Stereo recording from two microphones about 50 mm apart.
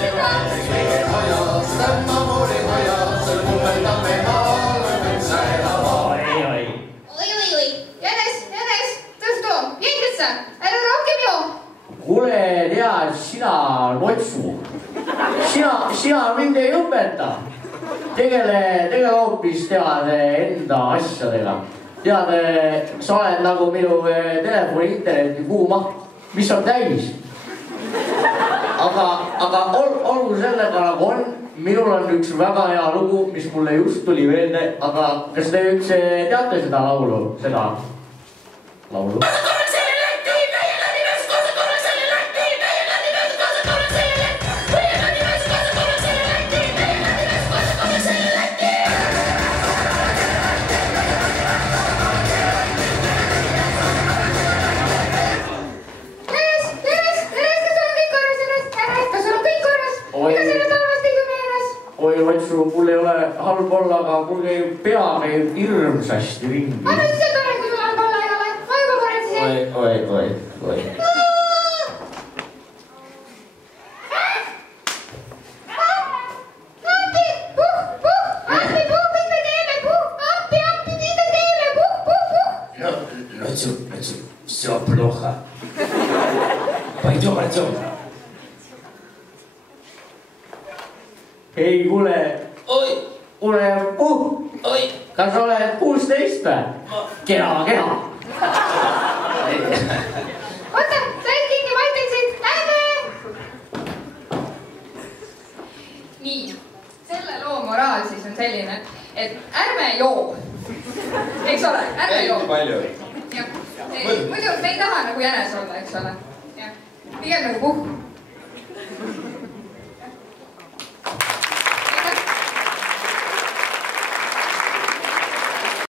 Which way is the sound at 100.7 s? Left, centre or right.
Centre.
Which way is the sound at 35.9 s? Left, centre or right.
Centre.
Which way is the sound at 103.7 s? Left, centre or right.
Centre.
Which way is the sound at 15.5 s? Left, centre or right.
Centre.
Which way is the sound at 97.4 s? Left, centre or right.
Centre.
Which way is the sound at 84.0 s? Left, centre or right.
Left.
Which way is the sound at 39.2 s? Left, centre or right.
Right.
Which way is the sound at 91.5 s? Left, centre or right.
Centre.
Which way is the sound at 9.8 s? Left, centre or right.
Left.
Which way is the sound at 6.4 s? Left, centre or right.
Centre.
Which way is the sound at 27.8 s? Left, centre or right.
Right.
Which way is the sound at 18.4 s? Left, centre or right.
Centre.